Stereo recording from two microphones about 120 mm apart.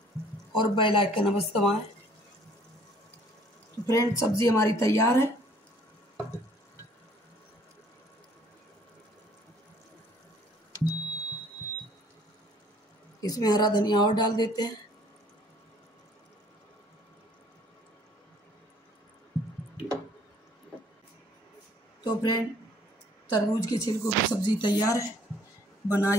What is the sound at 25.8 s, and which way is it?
Speech, 15° right (ahead or behind).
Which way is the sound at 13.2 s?
30° left (ahead or behind).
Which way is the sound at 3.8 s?
25° left (ahead or behind).